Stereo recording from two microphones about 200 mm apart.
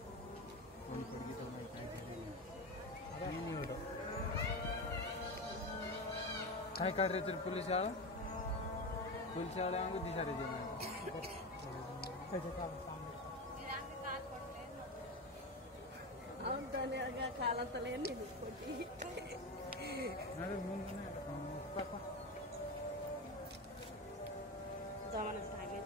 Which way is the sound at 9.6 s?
30° left (ahead or behind).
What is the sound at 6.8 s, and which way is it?
A man's voice, 30° left (ahead or behind).